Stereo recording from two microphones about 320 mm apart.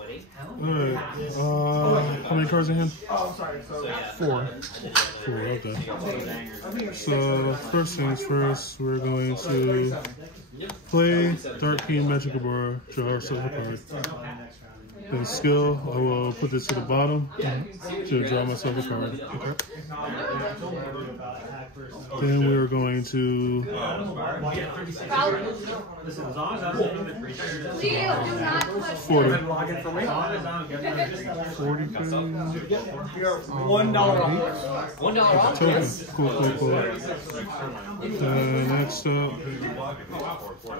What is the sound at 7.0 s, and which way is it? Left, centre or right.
Speech, left.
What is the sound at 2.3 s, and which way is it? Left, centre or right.
Speech, left.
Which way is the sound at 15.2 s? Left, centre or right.
Left.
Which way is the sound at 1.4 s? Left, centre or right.
Left.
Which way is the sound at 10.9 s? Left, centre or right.
Left.